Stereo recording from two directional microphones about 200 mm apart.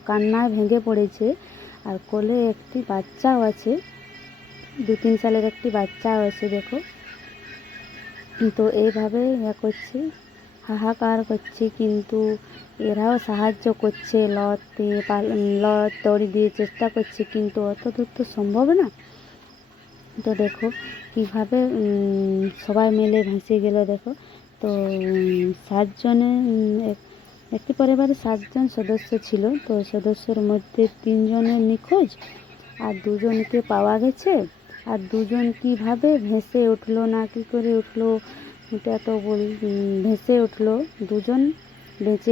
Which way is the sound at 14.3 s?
Centre (ahead or behind).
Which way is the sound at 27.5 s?
25° left (ahead or behind).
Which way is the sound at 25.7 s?
25° left (ahead or behind).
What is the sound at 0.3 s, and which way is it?
Speech, 15° left (ahead or behind).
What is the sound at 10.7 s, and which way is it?
Speech, 15° left (ahead or behind).